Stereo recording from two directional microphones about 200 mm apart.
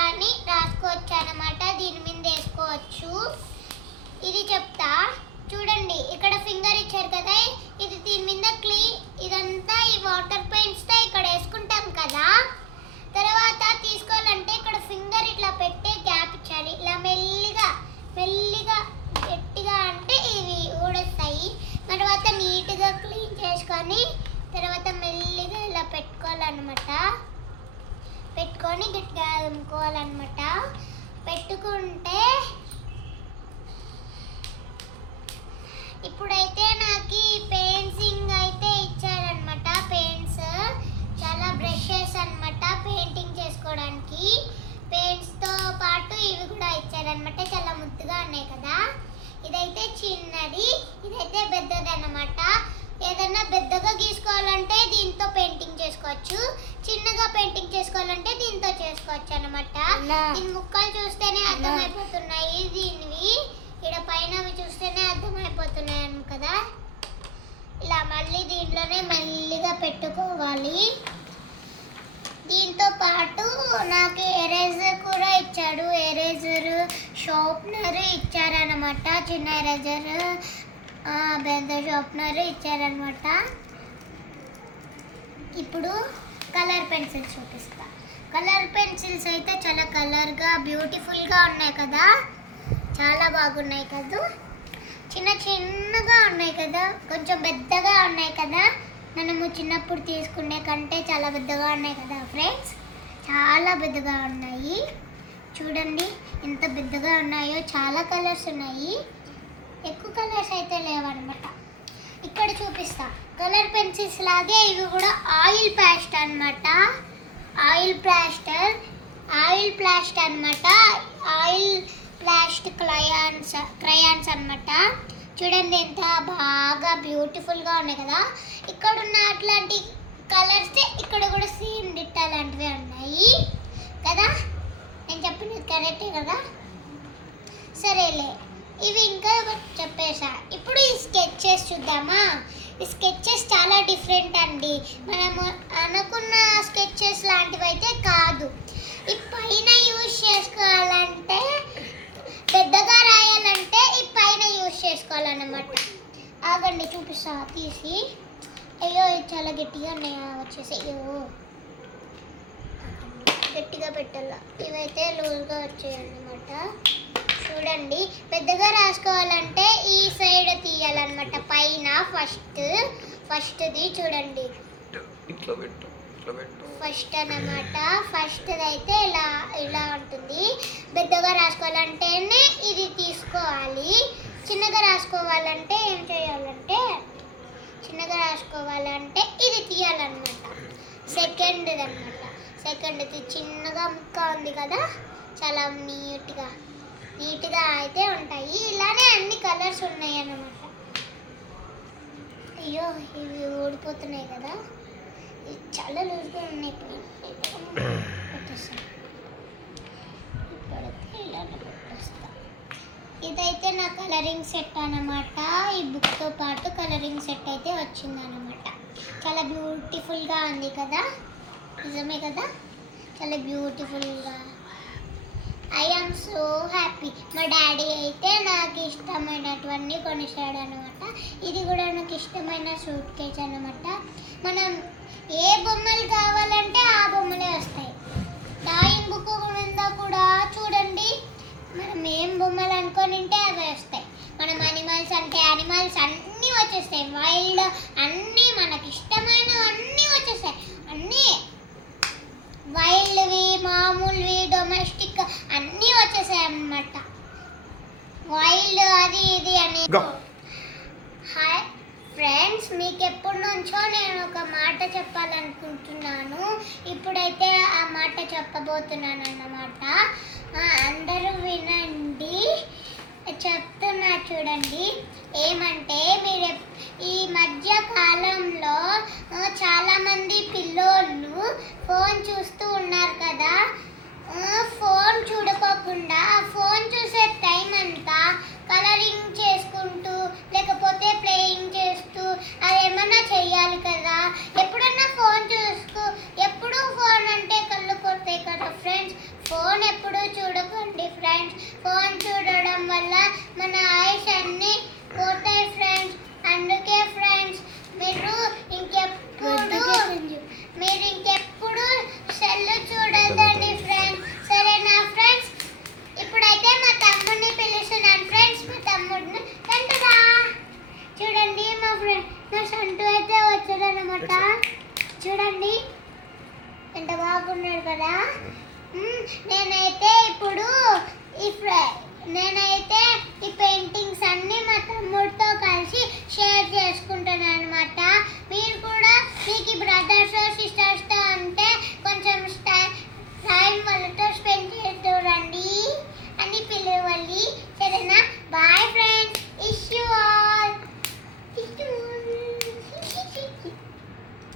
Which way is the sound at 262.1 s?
20° right (ahead or behind).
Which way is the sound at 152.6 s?
20° right (ahead or behind).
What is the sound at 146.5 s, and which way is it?
A child's voice, 20° right (ahead or behind).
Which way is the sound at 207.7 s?
10° right (ahead or behind).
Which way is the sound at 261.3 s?
20° right (ahead or behind).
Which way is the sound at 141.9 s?
30° right (ahead or behind).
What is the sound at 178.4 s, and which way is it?
Child singing, 20° right (ahead or behind).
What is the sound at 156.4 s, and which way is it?
A child's voice, 15° right (ahead or behind).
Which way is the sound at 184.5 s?
20° right (ahead or behind).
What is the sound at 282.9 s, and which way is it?
Child singing, 25° right (ahead or behind).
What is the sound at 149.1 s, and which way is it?
A child's voice, 25° right (ahead or behind).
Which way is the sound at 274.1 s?
25° right (ahead or behind).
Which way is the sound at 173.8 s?
20° right (ahead or behind).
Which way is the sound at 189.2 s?
20° right (ahead or behind).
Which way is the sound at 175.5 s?
Centre (ahead or behind).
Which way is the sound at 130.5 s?
30° right (ahead or behind).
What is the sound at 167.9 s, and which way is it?
A child's voice, 15° right (ahead or behind).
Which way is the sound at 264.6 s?
25° right (ahead or behind).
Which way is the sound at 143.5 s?
35° right (ahead or behind).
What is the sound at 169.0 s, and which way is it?
Child singing, 20° right (ahead or behind).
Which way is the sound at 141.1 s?
35° right (ahead or behind).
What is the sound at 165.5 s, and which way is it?
A child's voice, 20° right (ahead or behind).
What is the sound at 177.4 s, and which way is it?
A child's voice, 5° right (ahead or behind).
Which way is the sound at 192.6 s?
20° right (ahead or behind).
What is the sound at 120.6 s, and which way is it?
Child singing, 30° right (ahead or behind).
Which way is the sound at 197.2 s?
20° right (ahead or behind).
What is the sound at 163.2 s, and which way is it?
Speech, 10° right (ahead or behind).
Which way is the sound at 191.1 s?
20° right (ahead or behind).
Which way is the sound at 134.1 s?
20° right (ahead or behind).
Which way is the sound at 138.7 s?
20° right (ahead or behind).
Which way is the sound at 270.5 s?
25° right (ahead or behind).